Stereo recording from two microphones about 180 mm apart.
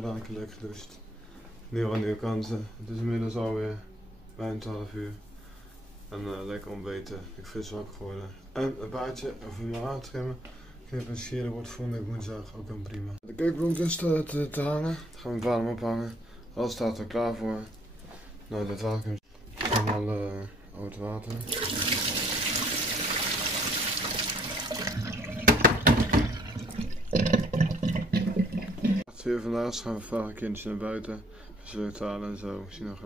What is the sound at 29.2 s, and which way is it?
Speech, 5° right (ahead or behind).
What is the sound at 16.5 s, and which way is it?
Speech, centre (ahead or behind).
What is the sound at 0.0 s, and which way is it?
A man's voice, centre (ahead or behind).